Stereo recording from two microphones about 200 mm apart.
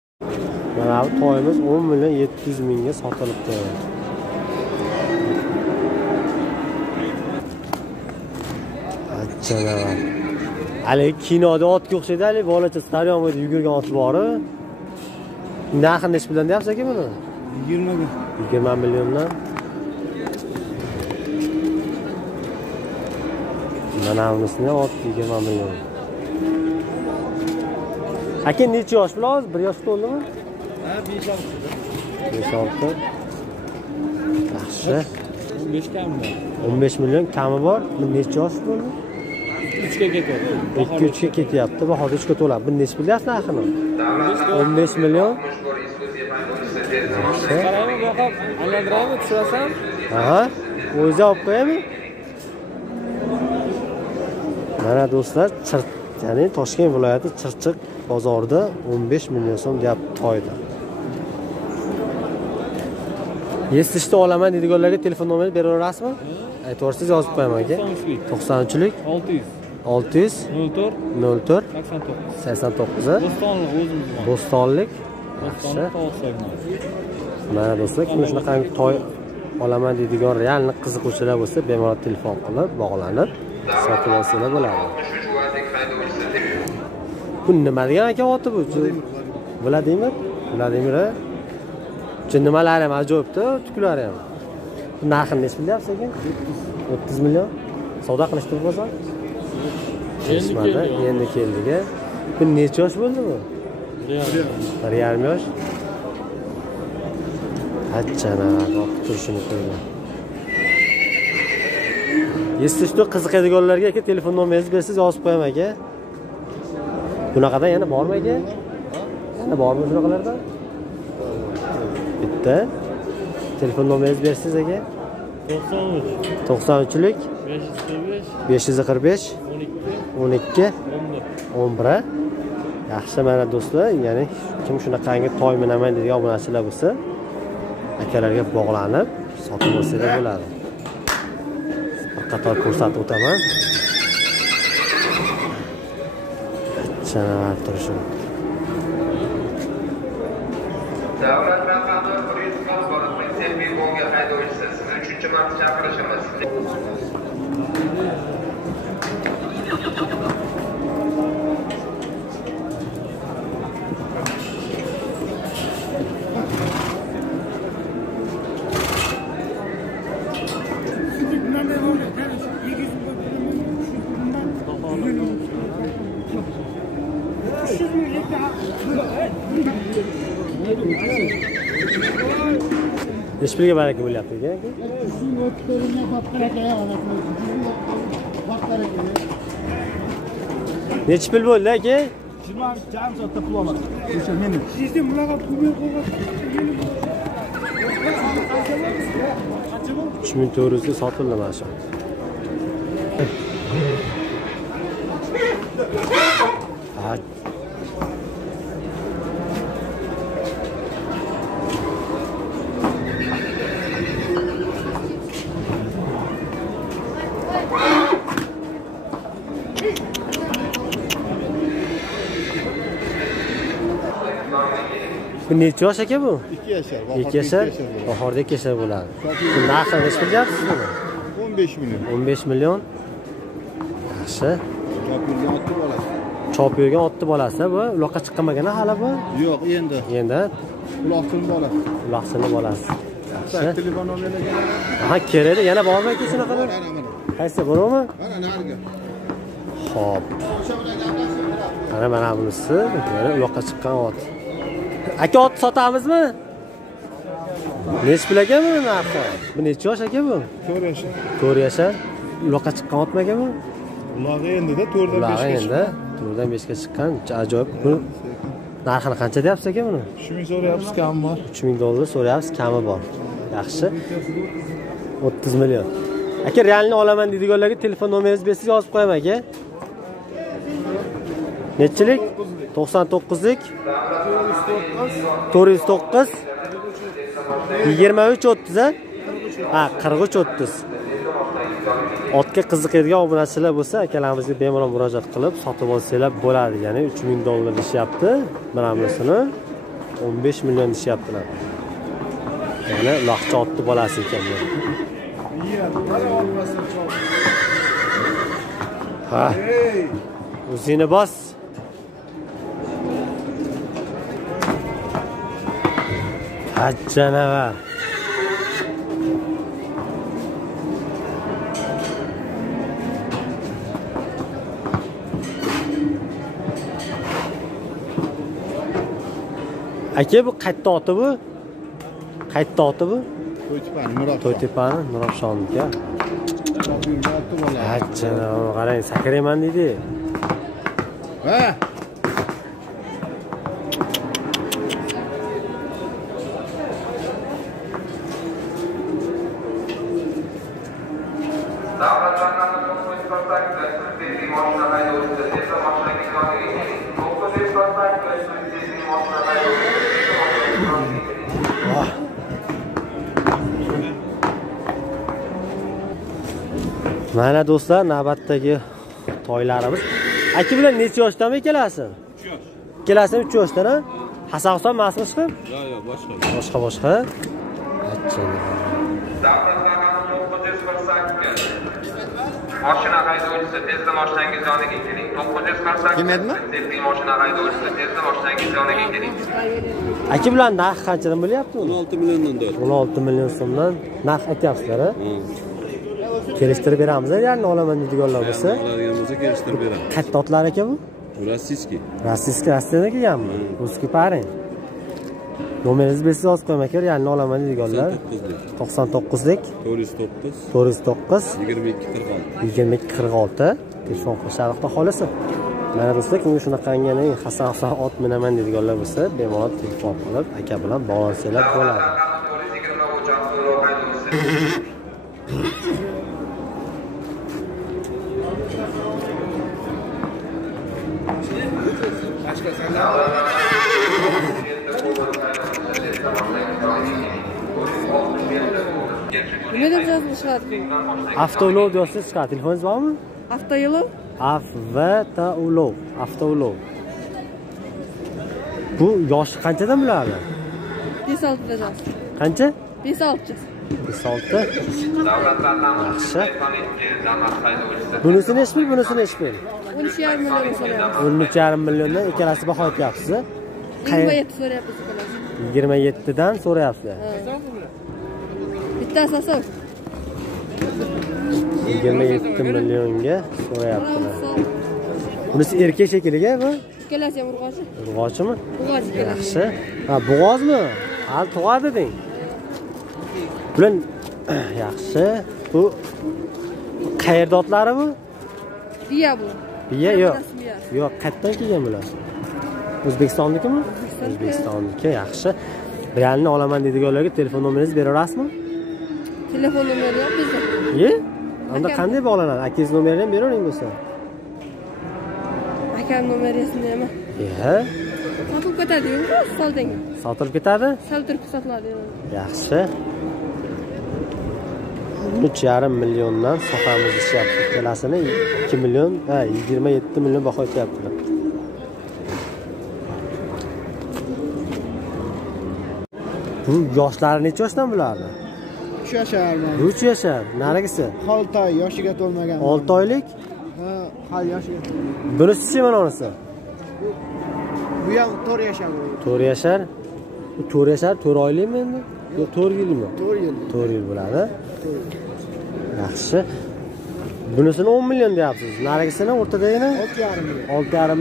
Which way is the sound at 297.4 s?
5° right (ahead or behind).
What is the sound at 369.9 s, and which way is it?
Bleat, 50° left (ahead or behind).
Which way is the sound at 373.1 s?
Centre (ahead or behind).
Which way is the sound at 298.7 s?
5° left (ahead or behind).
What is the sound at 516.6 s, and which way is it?
Speech, 40° right (ahead or behind).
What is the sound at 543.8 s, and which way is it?
Speech, 15° right (ahead or behind).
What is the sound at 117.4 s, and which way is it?
A man's voice, 5° right (ahead or behind).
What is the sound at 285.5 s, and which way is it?
A man's voice, 10° left (ahead or behind).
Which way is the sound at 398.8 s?
55° right (ahead or behind).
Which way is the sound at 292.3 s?
Centre (ahead or behind).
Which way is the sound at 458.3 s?
15° left (ahead or behind).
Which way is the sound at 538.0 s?
55° right (ahead or behind).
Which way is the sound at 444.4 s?
10° left (ahead or behind).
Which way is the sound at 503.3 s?
20° left (ahead or behind).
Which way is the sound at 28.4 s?
15° left (ahead or behind).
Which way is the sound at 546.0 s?
10° right (ahead or behind).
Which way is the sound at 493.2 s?
15° left (ahead or behind).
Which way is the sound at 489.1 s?
45° left (ahead or behind).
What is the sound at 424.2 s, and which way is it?
Bleat, centre (ahead or behind).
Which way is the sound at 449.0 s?
5° left (ahead or behind).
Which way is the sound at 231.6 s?
40° left (ahead or behind).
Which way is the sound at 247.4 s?
10° left (ahead or behind).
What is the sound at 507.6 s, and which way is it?
Speech, centre (ahead or behind).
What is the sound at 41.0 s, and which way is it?
Speech, 5° right (ahead or behind).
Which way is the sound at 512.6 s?
5° left (ahead or behind).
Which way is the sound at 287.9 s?
5° right (ahead or behind).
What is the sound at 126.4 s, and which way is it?
Speech, 5° right (ahead or behind).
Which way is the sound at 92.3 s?
Centre (ahead or behind).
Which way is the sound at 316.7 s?
5° left (ahead or behind).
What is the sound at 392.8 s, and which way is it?
A man's voice, 10° right (ahead or behind).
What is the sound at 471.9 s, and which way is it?
Speech, 55° right (ahead or behind).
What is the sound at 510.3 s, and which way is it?
Speech, 10° left (ahead or behind).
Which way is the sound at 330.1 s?
Centre (ahead or behind).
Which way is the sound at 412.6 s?
10° right (ahead or behind).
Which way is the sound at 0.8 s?
Centre (ahead or behind).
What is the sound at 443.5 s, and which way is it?
A woman's voice, 45° left (ahead or behind).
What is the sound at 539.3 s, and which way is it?
Speech, 5° right (ahead or behind).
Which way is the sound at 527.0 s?
15° left (ahead or behind).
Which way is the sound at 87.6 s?
Centre (ahead or behind).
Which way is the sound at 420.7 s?
5° right (ahead or behind).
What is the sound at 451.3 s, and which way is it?
Speech, 45° left (ahead or behind).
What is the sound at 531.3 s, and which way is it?
Speech, 45° left (ahead or behind).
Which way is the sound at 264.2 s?
45° left (ahead or behind).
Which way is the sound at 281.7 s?
5° left (ahead or behind).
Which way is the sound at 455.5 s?
30° left (ahead or behind).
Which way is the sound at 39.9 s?
35° right (ahead or behind).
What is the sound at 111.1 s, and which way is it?
Neigh, 40° left (ahead or behind).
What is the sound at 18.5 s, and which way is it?
Speech, 10° left (ahead or behind).